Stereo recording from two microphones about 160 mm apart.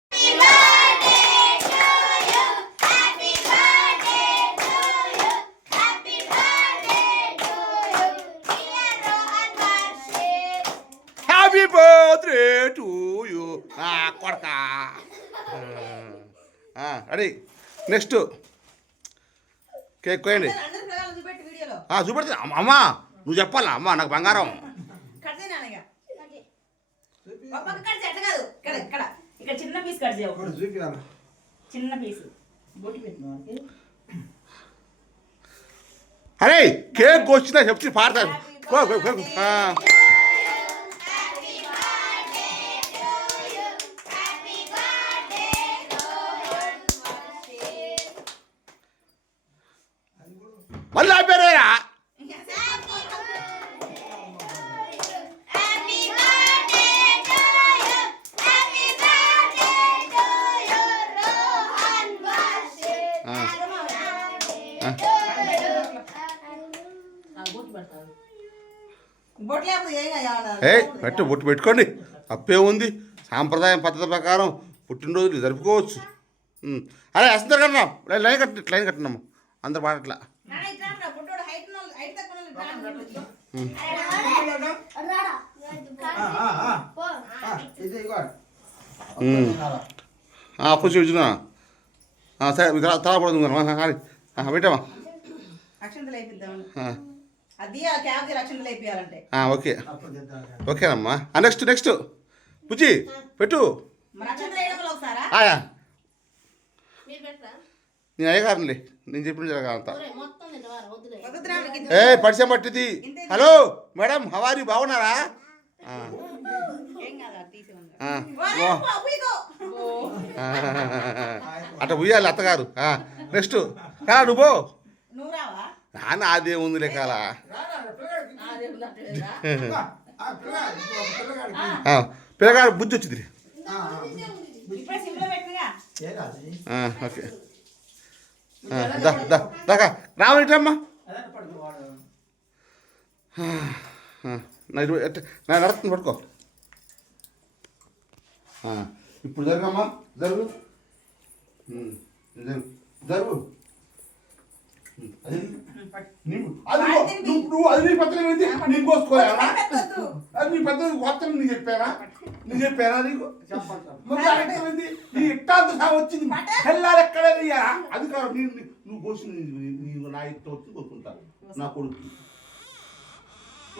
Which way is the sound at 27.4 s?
90° left.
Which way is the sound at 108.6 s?
5° left (ahead or behind).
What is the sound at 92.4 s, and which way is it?
A man's voice, centre (ahead or behind).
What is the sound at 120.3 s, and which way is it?
A man's voice, centre (ahead or behind).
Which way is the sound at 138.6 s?
Centre (ahead or behind).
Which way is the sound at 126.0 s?
5° left (ahead or behind).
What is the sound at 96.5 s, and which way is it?
A man's voice, centre (ahead or behind).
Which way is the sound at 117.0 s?
50° left (ahead or behind).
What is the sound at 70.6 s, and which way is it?
A man's voice, 5° left (ahead or behind).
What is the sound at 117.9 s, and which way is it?
Speech, 5° left (ahead or behind).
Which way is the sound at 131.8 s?
5° left (ahead or behind).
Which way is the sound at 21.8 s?
Centre (ahead or behind).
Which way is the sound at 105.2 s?
10° left (ahead or behind).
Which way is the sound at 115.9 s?
5° left (ahead or behind).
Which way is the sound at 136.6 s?
Centre (ahead or behind).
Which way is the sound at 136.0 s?
Centre (ahead or behind).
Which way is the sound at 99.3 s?
Centre (ahead or behind).